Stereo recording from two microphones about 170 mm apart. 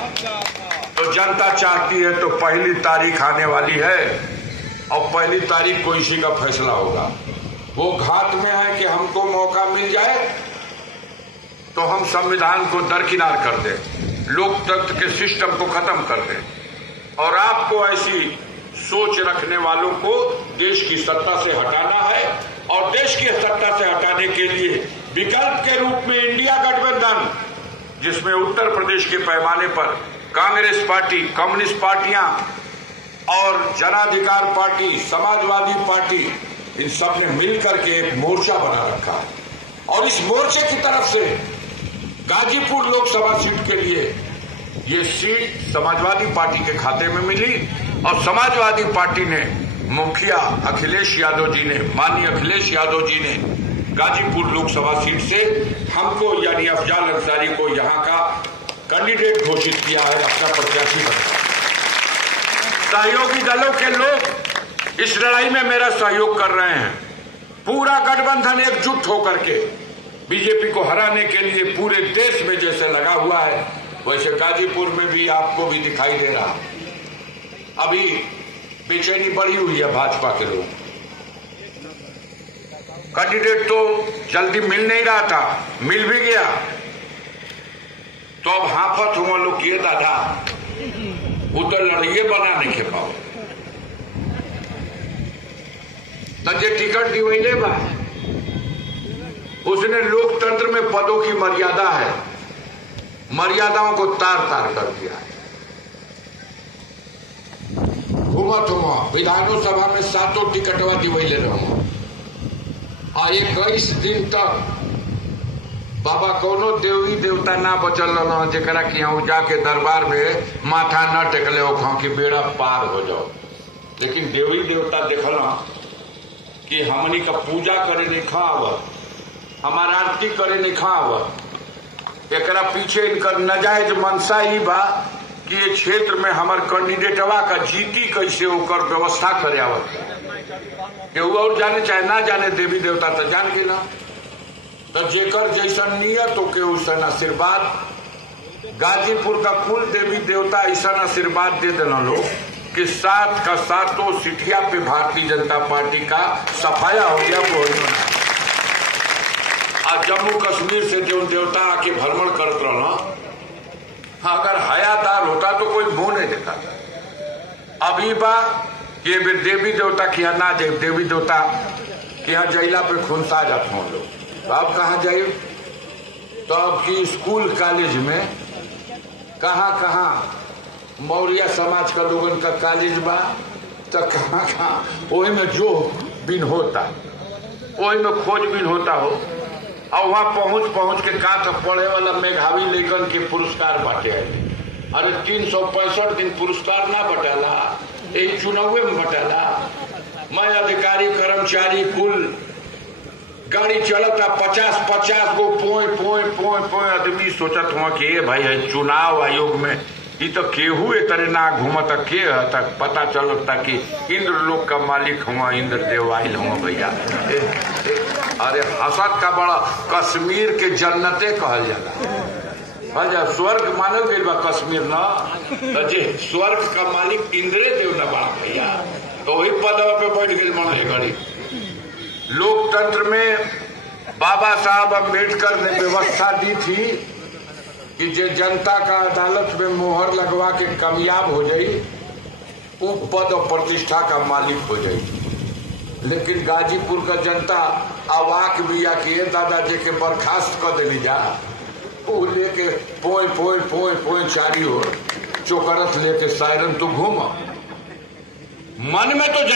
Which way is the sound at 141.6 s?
5° left (ahead or behind).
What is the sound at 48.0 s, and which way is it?
A man's voice, 5° left (ahead or behind).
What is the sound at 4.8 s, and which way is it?
A man's voice, 15° left (ahead or behind).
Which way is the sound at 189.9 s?
20° right (ahead or behind).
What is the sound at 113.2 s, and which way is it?
A man's voice, 30° left (ahead or behind).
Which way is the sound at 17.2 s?
15° right (ahead or behind).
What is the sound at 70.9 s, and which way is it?
A man's voice, 20° left (ahead or behind).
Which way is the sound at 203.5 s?
65° right (ahead or behind).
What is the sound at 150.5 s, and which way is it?
A man's voice, 15° left (ahead or behind).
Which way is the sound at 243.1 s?
35° left (ahead or behind).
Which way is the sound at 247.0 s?
30° left (ahead or behind).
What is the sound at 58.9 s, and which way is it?
A man's voice, 40° right (ahead or behind).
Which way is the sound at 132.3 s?
25° right (ahead or behind).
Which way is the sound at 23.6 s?
45° right (ahead or behind).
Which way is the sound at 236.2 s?
25° left (ahead or behind).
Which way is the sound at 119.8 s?
25° right (ahead or behind).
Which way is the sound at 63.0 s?
10° right (ahead or behind).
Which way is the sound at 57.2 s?
65° right (ahead or behind).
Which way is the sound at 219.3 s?
10° right (ahead or behind).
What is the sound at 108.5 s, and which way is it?
A man's voice, 30° left (ahead or behind).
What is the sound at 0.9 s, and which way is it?
A man's voice, 35° right (ahead or behind).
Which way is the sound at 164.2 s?
30° right (ahead or behind).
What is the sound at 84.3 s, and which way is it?
A man's voice, centre (ahead or behind).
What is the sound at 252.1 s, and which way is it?
A man's voice, 35° left (ahead or behind).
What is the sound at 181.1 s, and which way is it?
A man's voice, 30° left (ahead or behind).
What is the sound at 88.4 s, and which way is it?
A man's voice, 35° right (ahead or behind).